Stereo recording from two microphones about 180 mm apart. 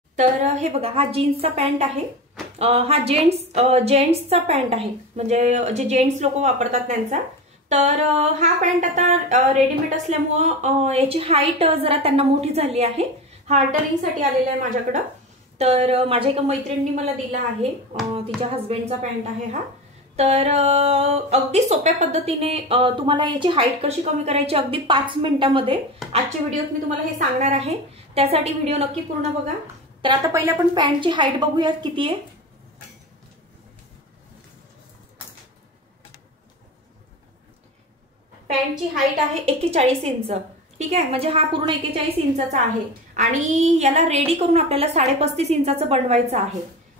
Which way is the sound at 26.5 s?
45° right (ahead or behind).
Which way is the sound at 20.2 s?
35° right (ahead or behind).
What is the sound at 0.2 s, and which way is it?
A woman's voice, 40° right (ahead or behind).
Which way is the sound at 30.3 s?
15° right (ahead or behind).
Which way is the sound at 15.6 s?
35° right (ahead or behind).